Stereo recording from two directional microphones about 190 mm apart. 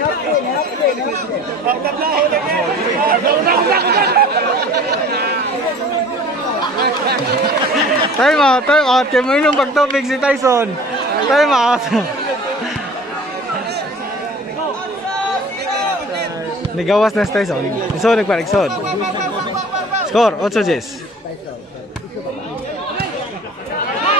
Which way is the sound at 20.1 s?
Centre (ahead or behind).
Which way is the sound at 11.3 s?
Centre (ahead or behind).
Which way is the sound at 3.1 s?
50° right (ahead or behind).